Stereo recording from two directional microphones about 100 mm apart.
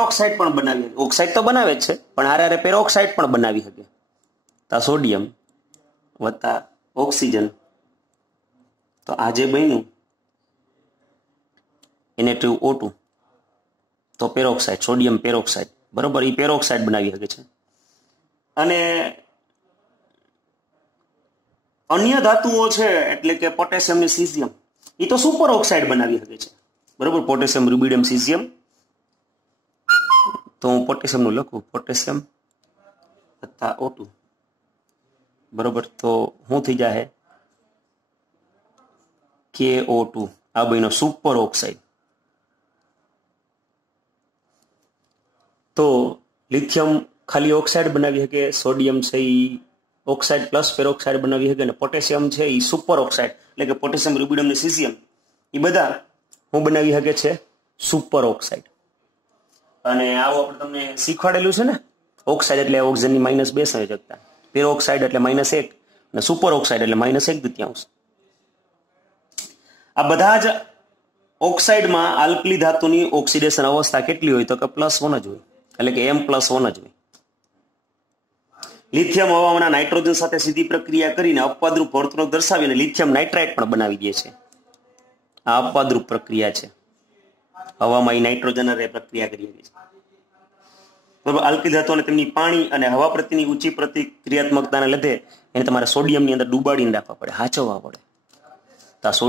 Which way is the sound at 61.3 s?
30° right (ahead or behind).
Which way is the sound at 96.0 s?
20° right (ahead or behind).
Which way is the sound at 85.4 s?
35° right (ahead or behind).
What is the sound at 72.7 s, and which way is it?
Speech, 10° right (ahead or behind).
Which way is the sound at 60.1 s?
35° right (ahead or behind).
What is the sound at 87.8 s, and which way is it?
Speech, 35° right (ahead or behind).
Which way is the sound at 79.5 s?
30° right (ahead or behind).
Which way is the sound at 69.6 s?
20° right (ahead or behind).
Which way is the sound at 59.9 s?
50° right (ahead or behind).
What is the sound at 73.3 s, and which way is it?
Speech, 35° right (ahead or behind).